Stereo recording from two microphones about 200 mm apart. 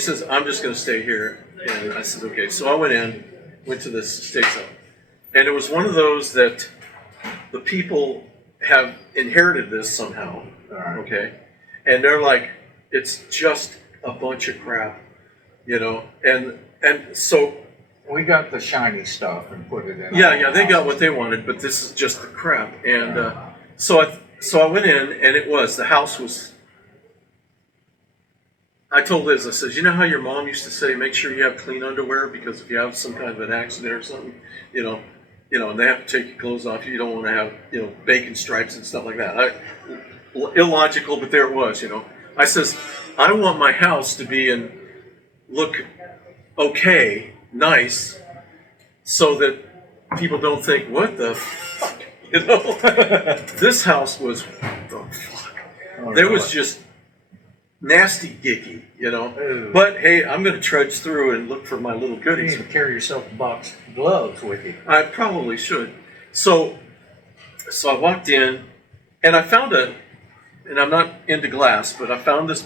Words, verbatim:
He says, I'm just going to stay here. And I said, okay. So I went in, went to this steak sale. And it was one of those that the people have inherited this somehow. Okay. And they're like, it's just a bunch of crap, you know. And and so we got the shiny stuff and put it in. Yeah, yeah, they got what they wanted, but this is just the crap. And uh, so I so I went in, and it was the house was. I told Liz, I said, you know how your mom used to say, make sure you have clean underwear because if you have some kind of an accident or something, you know, you know, and they have to take your clothes off, you don't want to have, you know, bacon stripes and stuff like that. I, illogical, but there it was, you know. I says, I want my house to be in, look okay, nice, so that people don't think, what the fuck, you know. This house was, oh fuck. Oh, there was just nasty gicky, you know. Ooh. But hey, I'm going to trudge through and look for my little goodies. You need to carry yourself a box of gloves with you. I probably should. So, so I walked in, and I found a, and I'm not into glass, but I found this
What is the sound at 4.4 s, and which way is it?
A man's voice, 10° left (ahead or behind).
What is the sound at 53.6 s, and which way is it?
Speech, 10° left (ahead or behind).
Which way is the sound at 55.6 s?
10° left (ahead or behind).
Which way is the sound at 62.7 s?
20° right (ahead or behind).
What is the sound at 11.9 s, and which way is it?
A man's voice, 10° left (ahead or behind).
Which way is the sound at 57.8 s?
10° left (ahead or behind).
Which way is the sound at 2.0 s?
10° left (ahead or behind).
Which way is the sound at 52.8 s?
15° right (ahead or behind).